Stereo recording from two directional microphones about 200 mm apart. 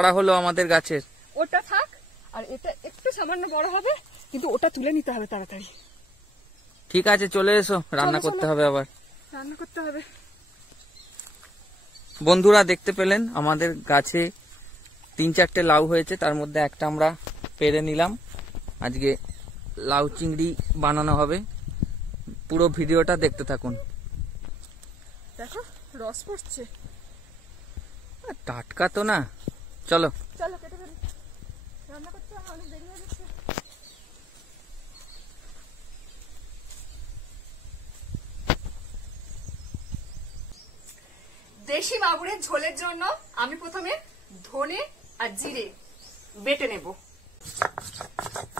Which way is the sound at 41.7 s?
10° right (ahead or behind).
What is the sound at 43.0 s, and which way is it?
Speech, 10° right (ahead or behind).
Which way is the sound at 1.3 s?
40° right (ahead or behind).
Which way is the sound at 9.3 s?
60° left (ahead or behind).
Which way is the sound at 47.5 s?
Centre (ahead or behind).